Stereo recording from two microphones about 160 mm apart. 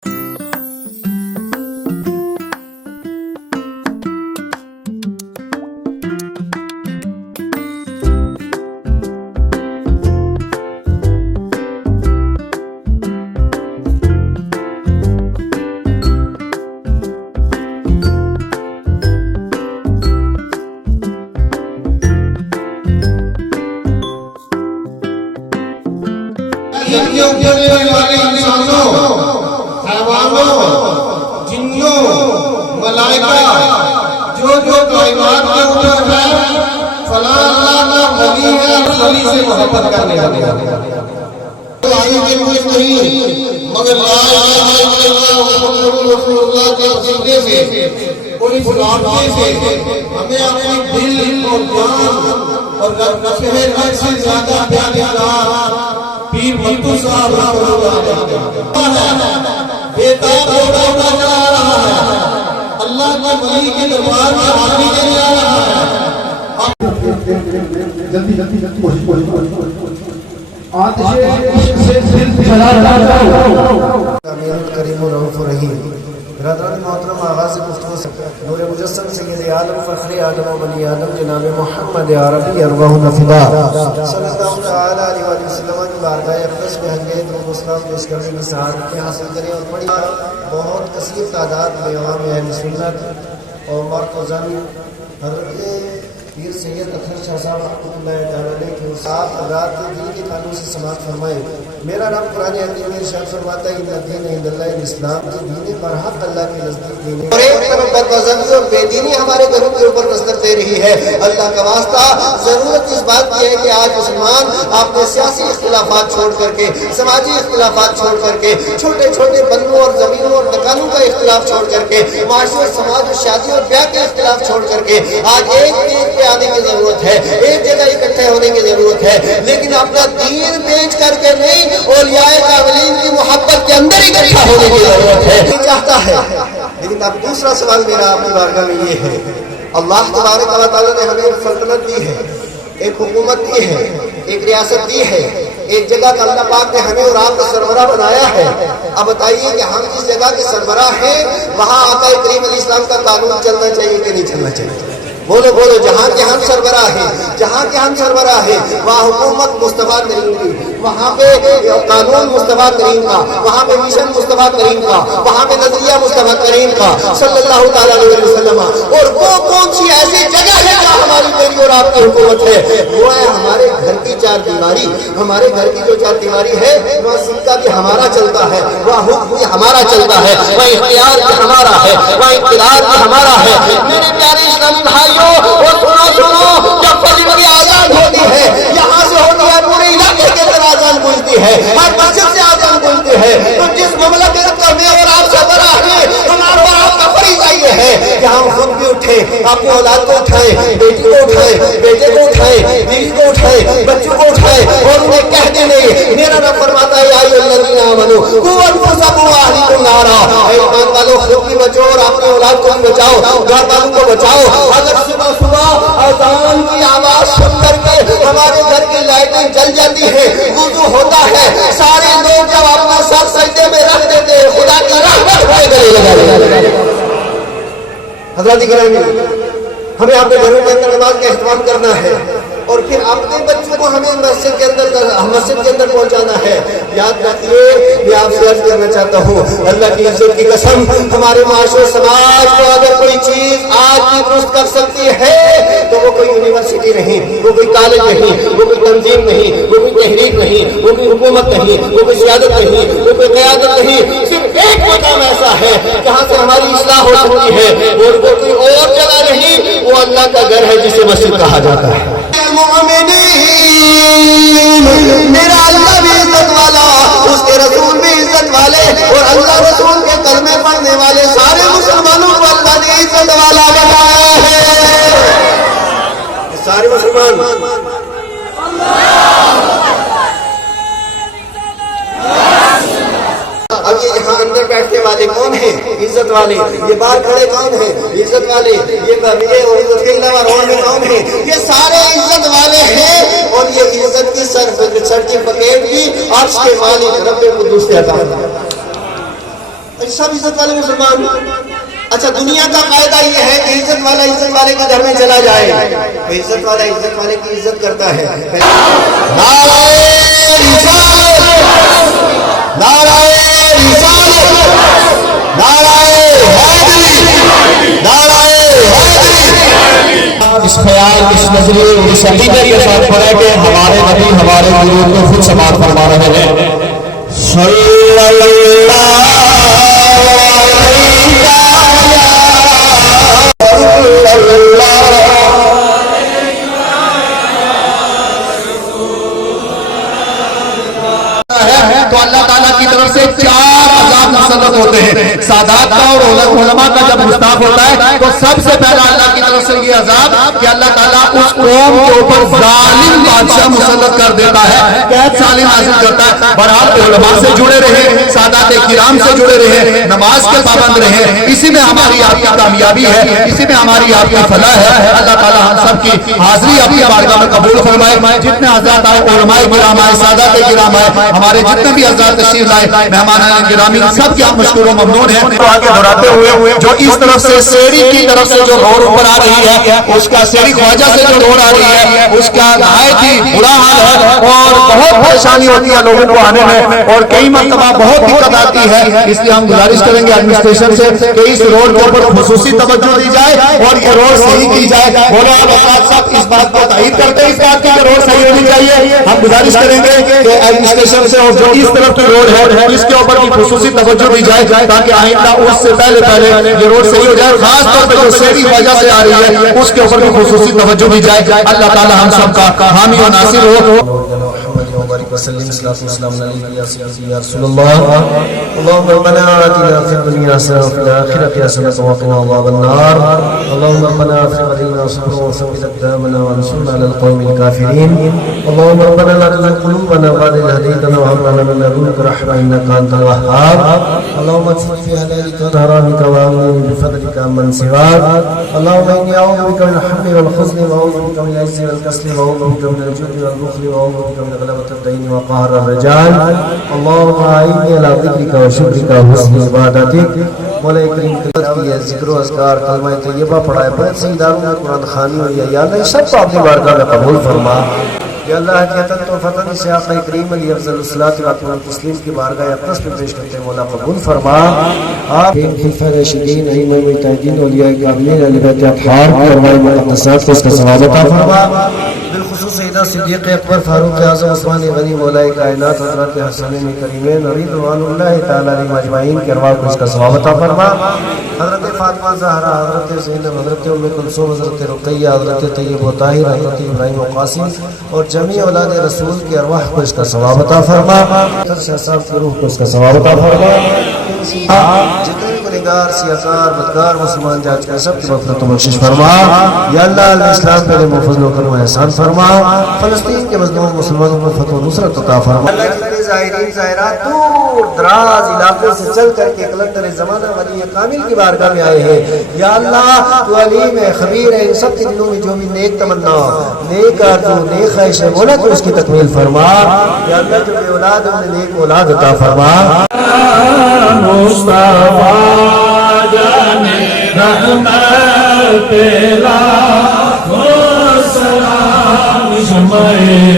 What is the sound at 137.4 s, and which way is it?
Speech, 25° right (ahead or behind).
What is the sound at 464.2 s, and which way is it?
A man's voice, 5° left (ahead or behind).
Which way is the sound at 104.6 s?
25° right (ahead or behind).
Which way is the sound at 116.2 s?
25° right (ahead or behind).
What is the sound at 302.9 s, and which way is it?
A man's voice, 20° right (ahead or behind).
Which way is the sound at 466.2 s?
70° left (ahead or behind).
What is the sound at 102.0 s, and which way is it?
A man's voice, 25° right (ahead or behind).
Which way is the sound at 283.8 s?
25° left (ahead or behind).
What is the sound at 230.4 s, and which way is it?
A man's voice, 25° right (ahead or behind).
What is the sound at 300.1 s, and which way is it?
A man's voice, 25° right (ahead or behind).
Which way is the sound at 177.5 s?
25° right (ahead or behind).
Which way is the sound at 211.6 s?
25° right (ahead or behind).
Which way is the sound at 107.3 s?
25° right (ahead or behind).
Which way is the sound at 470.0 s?
70° left (ahead or behind).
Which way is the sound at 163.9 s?
30° right (ahead or behind).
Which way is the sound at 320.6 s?
30° right (ahead or behind).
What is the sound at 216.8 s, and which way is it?
Music, 30° right (ahead or behind).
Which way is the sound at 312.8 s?
25° right (ahead or behind).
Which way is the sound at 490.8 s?
15° right (ahead or behind).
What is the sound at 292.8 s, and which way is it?
A man's voice, 25° right (ahead or behind).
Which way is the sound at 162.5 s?
25° right (ahead or behind).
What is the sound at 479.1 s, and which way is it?
A man's voice, centre (ahead or behind).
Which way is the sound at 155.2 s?
25° right (ahead or behind).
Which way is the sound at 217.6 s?
30° right (ahead or behind).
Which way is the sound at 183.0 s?
10° right (ahead or behind).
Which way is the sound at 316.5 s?
20° right (ahead or behind).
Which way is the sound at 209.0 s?
30° right (ahead or behind).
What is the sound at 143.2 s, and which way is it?
A man's voice, 25° right (ahead or behind).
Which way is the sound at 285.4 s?
Centre (ahead or behind).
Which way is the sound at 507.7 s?
Centre (ahead or behind).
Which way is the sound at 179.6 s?
30° right (ahead or behind).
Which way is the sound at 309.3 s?
25° right (ahead or behind).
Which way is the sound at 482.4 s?
15° right (ahead or behind).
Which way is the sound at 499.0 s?
20° right (ahead or behind).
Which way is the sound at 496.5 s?
15° right (ahead or behind).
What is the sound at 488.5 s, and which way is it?
A man's voice, 35° right (ahead or behind).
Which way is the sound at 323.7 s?
20° right (ahead or behind).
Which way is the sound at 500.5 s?
30° right (ahead or behind).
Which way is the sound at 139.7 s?
25° right (ahead or behind).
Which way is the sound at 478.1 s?
15° left (ahead or behind).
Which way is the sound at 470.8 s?
30° left (ahead or behind).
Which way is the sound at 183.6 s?
35° right (ahead or behind).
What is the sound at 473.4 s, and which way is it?
A man's voice, 30° left (ahead or behind).